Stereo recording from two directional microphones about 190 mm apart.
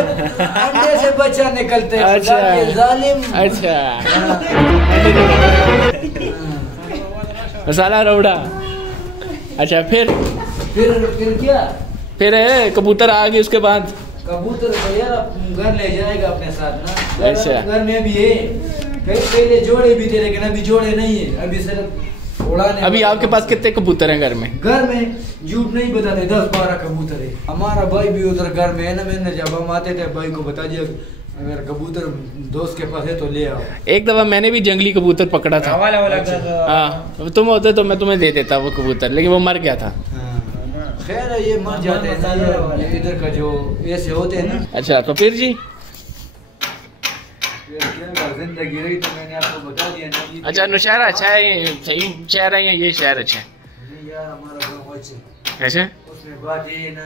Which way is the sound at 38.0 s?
20° right (ahead or behind).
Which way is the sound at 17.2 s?
30° right (ahead or behind).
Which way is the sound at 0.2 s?
50° right (ahead or behind).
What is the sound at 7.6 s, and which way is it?
Speech, 25° right (ahead or behind).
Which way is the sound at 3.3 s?
30° right (ahead or behind).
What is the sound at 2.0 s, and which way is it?
Speech, 30° right (ahead or behind).